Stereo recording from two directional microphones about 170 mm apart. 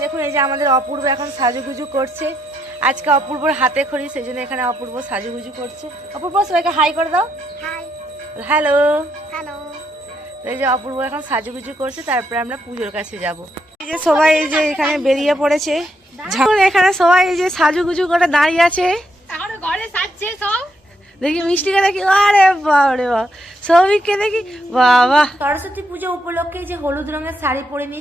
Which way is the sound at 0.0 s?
15° right (ahead or behind).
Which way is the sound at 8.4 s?
10° right (ahead or behind).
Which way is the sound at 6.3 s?
5° right (ahead or behind).